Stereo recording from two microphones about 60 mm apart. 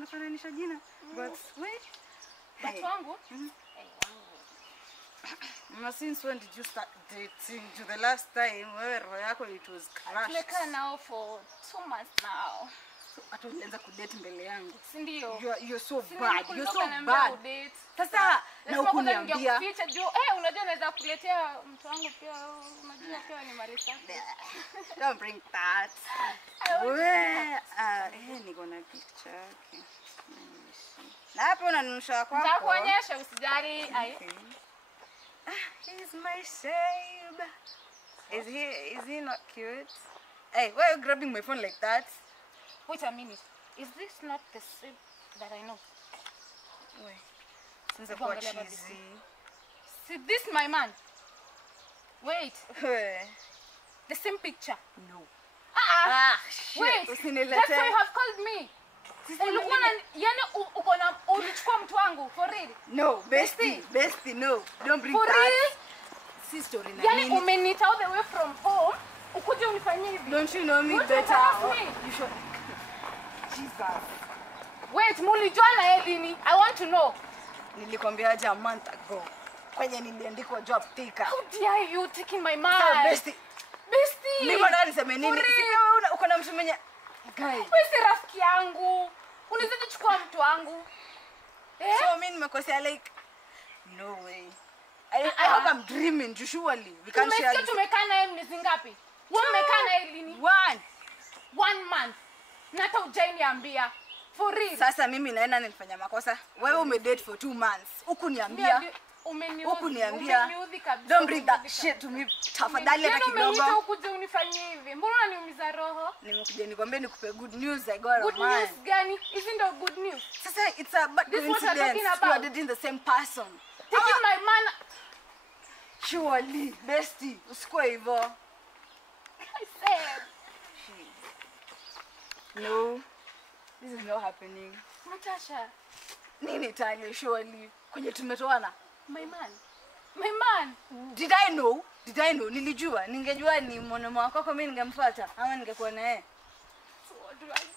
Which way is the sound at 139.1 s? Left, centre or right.
Centre.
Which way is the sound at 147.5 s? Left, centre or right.
Centre.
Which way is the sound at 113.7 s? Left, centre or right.
Centre.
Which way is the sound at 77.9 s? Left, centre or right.
Centre.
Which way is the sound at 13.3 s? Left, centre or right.
Left.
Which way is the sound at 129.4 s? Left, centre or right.
Left.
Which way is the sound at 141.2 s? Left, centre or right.
Centre.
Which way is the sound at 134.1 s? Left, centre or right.
Centre.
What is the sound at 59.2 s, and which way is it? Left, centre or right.
A child's voice, centre.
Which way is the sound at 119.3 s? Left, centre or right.
Centre.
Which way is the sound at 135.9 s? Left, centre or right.
Centre.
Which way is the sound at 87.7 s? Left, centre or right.
Left.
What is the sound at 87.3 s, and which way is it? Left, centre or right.
Speech, centre.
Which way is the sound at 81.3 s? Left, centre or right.
Centre.